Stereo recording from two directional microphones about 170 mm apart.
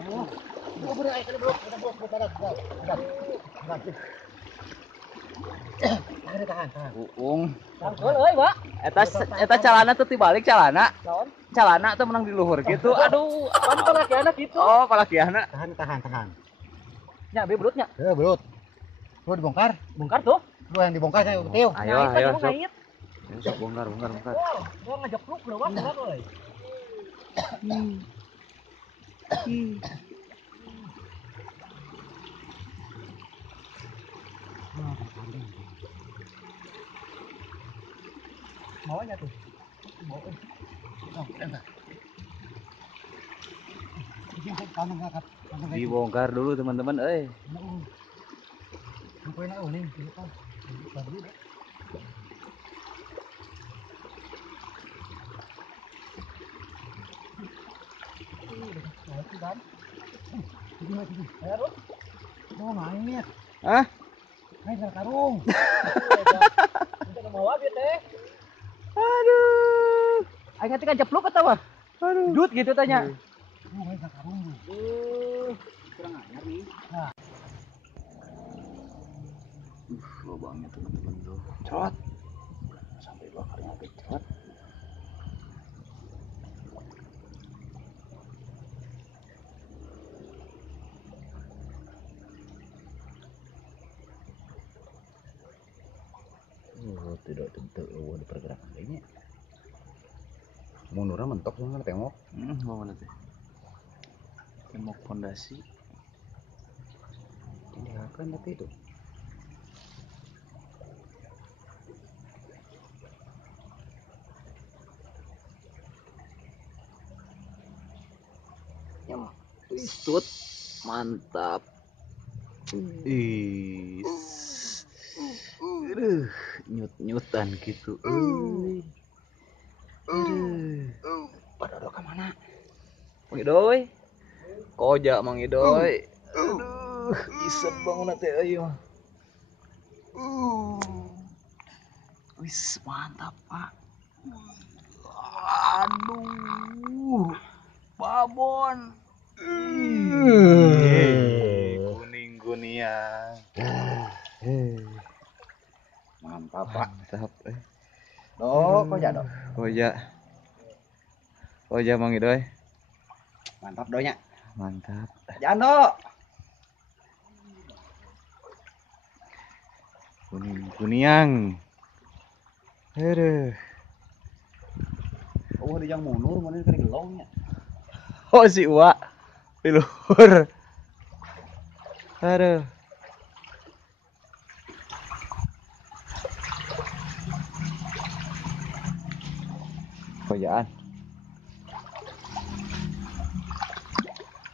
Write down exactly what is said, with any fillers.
Bro, ay, bro, bro, bro, tahan, tahan. Tahan, tahan, tahan. Uung. Tangkul euy, Pak. Eta eta calana teh tibalik calana. Naon? Calana teh menang di luhur gitu. Aduh, pan palakiana gitu. Oh, palakiana. Tahan, tahan, tahan. Nya, be brutnya. Heuh, brut. Brut dibongkar. Bongkar tuh. Lu yang dibongkar saya teu. Ayo, ayo, sok. Sok bongkar, bongkar, bongkar. Oh, gua ngajepluk lewat lewat euy. Hmm. Hmm. Maunya tuh. Mau. Oh, entar. Dibongkar dulu teman-teman, euy. Ngapain oh nih, kita. Mau main ya? Hah? Main karung. Kita bawa dia teh. Aduh. Aing ngerti kan jepluk atau apa? Aduh. Dut gitu tanya. Mau main karung. Uh, kurang ajar nih. Nah. Uh, lubangnya teman-teman tuh. Cerot. Sampai bakarnya agak cerot. Oh, tidak tentu oh, ada pergerakan kayaknya. Munurnya mentok sama tembok. Hmm, mau mana tuh? Tembok fondasi. Ini akan tapi itu. Ya, istut mantap. Is. Aduh, nyut-nyutan gitu. Aduh. Pada do ke mana? Mang Idoy. Koja Mang Idoy. Aduh, isep bangun teh ayo. Wis mantap, Pak. Aduh. Babon. Kuning-kunian. Mantap, Pak. Mantap, eh. Oh, koja dong. Koja. Koja Mang Idoy. Mantap donya. Mantap. Jangan do. Kuning kuniang. Aduh. Oh, di jang munur mana kering gelongnya. Oh, si Uwa. Di luhur. Aduh. Kojaan.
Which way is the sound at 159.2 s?
5° right (ahead or behind).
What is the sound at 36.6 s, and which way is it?
Toilet flush, 40° left (ahead or behind).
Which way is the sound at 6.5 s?
Centre (ahead or behind).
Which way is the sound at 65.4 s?
Centre (ahead or behind).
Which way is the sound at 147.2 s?
30° left (ahead or behind).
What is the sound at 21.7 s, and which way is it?
Speech, 10° right (ahead or behind).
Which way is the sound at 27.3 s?
5° right (ahead or behind).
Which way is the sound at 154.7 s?
20° right (ahead or behind).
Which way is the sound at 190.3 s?
20° right (ahead or behind).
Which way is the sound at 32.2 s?
35° left (ahead or behind).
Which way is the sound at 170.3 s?
Centre (ahead or behind).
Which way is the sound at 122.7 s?
5° right (ahead or behind).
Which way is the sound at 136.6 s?
Centre (ahead or behind).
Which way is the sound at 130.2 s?
Centre (ahead or behind).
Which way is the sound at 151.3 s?
45° left (ahead or behind).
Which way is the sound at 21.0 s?
35° left (ahead or behind).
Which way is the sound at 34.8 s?
45° left (ahead or behind).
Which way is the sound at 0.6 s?
20° right (ahead or behind).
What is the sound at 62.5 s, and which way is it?
Speech, 25° left (ahead or behind).